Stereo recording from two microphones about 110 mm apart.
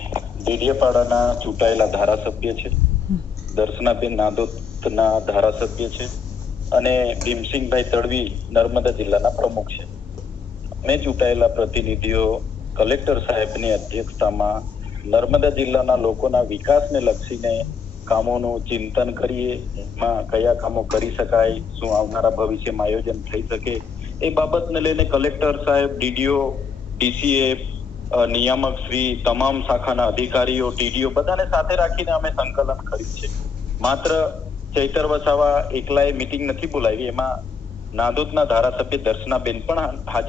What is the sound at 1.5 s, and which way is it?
A man's voice, 20° left (ahead or behind).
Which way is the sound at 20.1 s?
45° right (ahead or behind).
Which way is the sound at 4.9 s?
50° right (ahead or behind).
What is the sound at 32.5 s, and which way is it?
Speech, centre (ahead or behind).